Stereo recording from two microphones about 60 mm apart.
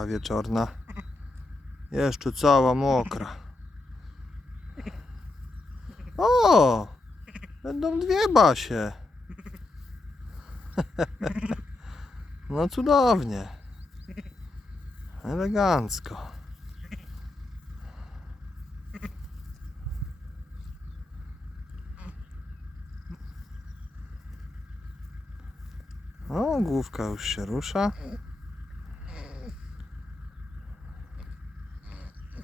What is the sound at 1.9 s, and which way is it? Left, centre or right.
Speech, centre.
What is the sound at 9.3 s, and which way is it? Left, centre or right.
Goat, centre.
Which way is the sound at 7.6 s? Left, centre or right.
Centre.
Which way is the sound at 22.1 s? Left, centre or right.
Right.